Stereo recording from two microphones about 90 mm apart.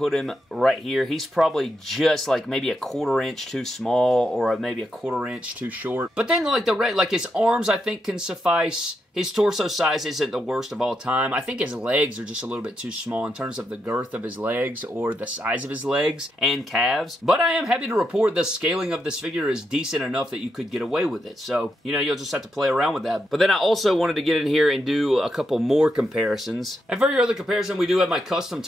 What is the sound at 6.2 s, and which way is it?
Speech, 5° right (ahead or behind).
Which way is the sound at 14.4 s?
20° right (ahead or behind).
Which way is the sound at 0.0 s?
Centre (ahead or behind).